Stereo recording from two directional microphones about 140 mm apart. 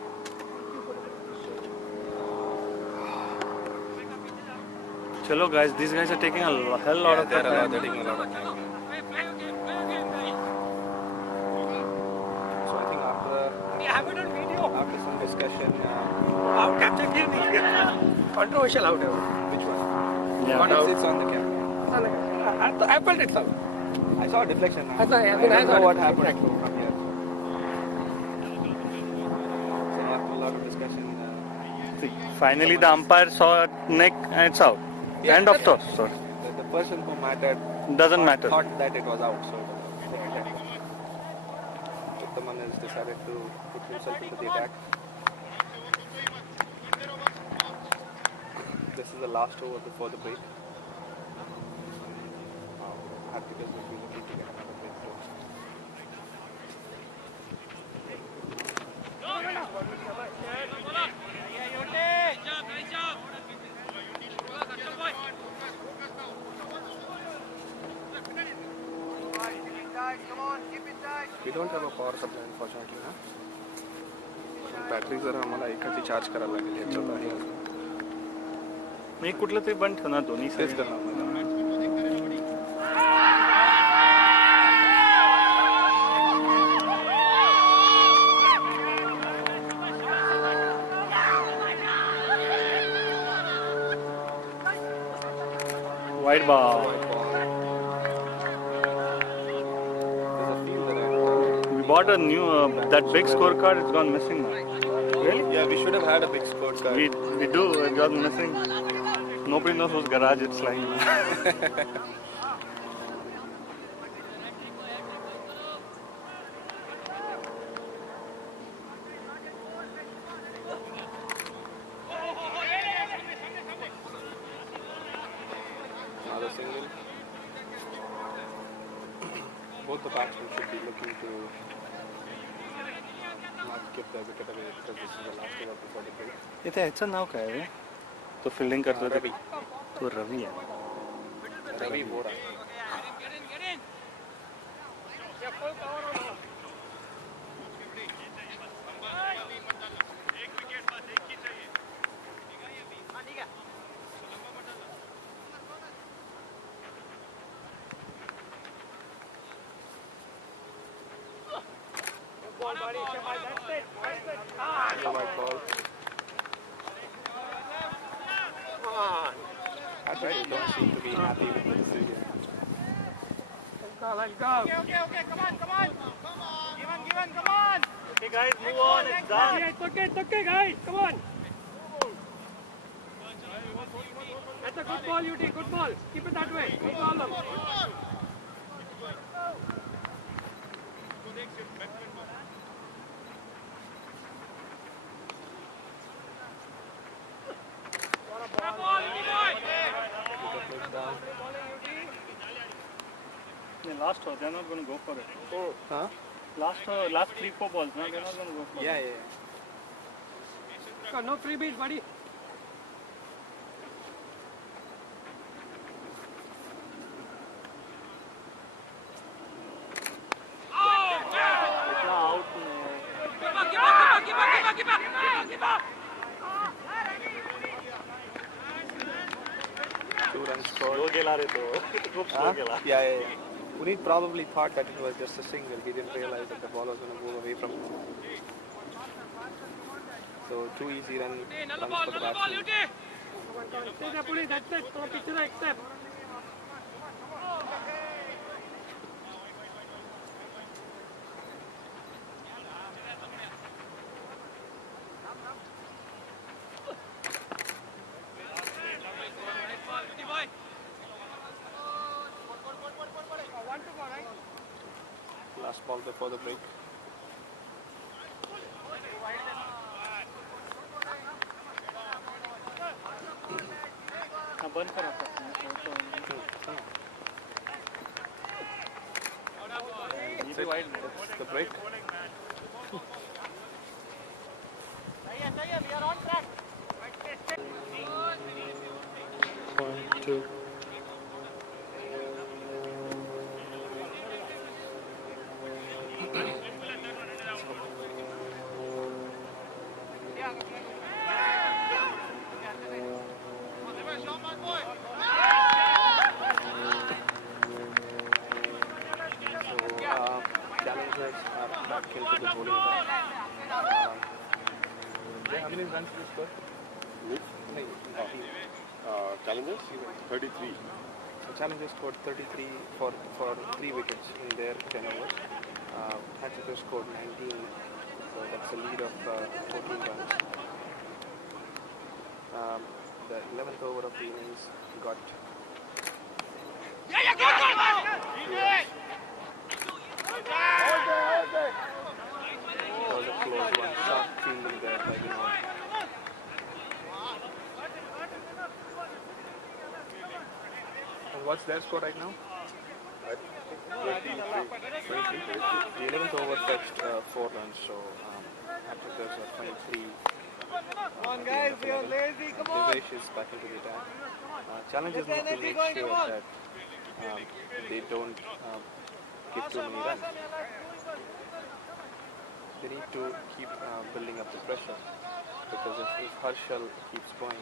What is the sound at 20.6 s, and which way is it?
Speech, 15° right (ahead or behind).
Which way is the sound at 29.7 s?
10° right (ahead or behind).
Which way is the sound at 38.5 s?
25° right (ahead or behind).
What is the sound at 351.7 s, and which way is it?
Speech, 25° right (ahead or behind).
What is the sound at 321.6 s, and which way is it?
Speech, 25° right (ahead or behind).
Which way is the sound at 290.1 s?
15° right (ahead or behind).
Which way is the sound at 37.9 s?
15° left (ahead or behind).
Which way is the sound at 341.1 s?
5° right (ahead or behind).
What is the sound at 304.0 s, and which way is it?
Run, 10° right (ahead or behind).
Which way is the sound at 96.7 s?
10° right (ahead or behind).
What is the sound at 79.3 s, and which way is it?
Speech, 10° left (ahead or behind).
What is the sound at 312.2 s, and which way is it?
Speech, 20° right (ahead or behind).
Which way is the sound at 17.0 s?
20° right (ahead or behind).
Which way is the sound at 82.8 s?
15° right (ahead or behind).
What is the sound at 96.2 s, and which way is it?
Speech, 20° left (ahead or behind).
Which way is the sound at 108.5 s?
15° right (ahead or behind).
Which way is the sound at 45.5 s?
15° left (ahead or behind).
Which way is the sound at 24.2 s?
20° right (ahead or behind).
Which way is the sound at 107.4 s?
15° left (ahead or behind).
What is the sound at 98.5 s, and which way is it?
Music, 20° right (ahead or behind).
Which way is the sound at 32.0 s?
20° left (ahead or behind).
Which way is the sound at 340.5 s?
Centre (ahead or behind).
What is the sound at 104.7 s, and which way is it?
Music, 15° right (ahead or behind).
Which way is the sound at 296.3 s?
15° right (ahead or behind).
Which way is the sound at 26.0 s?
30° right (ahead or behind).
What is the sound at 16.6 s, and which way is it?
Vehicle, 15° right (ahead or behind).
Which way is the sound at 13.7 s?
5° right (ahead or behind).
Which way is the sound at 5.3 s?
10° left (ahead or behind).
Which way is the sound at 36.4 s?
20° right (ahead or behind).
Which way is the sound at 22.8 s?
15° right (ahead or behind).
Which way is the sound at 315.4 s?
20° right (ahead or behind).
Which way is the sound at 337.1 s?
Centre (ahead or behind).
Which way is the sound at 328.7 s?
15° right (ahead or behind).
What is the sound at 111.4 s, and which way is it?
Speech, 20° right (ahead or behind).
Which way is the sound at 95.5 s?
10° left (ahead or behind).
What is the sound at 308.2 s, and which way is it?
Run, 15° right (ahead or behind).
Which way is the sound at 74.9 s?
15° right (ahead or behind).